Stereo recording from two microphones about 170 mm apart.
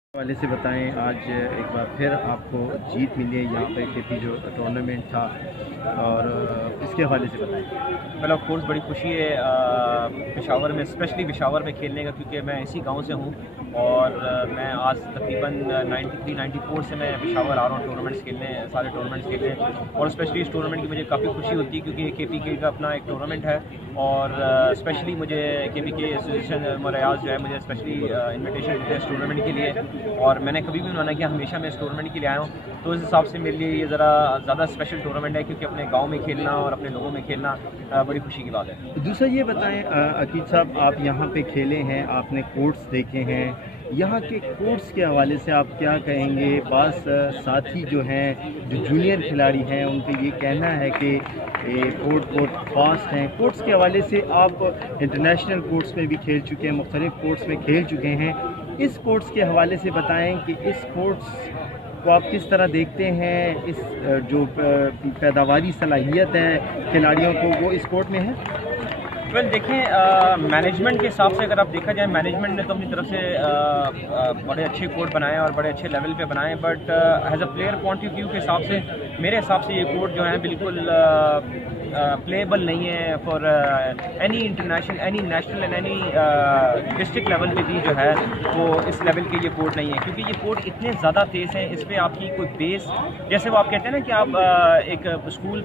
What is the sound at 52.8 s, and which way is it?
Speech, 65° left (ahead or behind).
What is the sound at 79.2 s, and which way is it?
A man's voice, 10° left (ahead or behind).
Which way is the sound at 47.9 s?
60° left (ahead or behind).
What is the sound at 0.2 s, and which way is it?
Speech, 70° left (ahead or behind).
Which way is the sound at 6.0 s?
75° left (ahead or behind).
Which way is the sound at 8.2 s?
10° left (ahead or behind).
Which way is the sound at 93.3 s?
10° left (ahead or behind).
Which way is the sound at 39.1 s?
65° left (ahead or behind).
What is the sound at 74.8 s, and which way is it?
A man's voice, 10° left (ahead or behind).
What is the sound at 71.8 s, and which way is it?
A man's voice, 10° left (ahead or behind).